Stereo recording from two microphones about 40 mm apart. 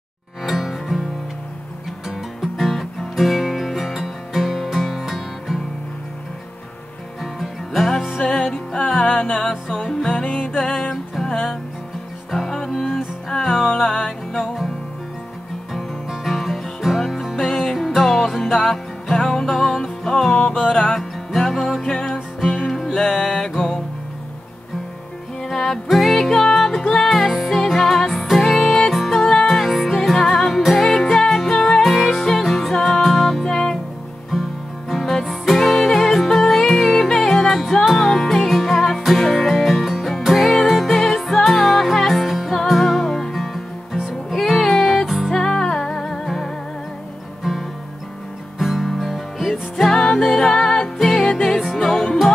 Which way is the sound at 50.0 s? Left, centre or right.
Centre.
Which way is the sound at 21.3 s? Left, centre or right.
Centre.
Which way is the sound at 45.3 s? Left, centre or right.
Centre.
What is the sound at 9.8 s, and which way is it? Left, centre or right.
Music, centre.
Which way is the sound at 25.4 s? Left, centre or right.
Centre.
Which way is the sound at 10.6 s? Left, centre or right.
Left.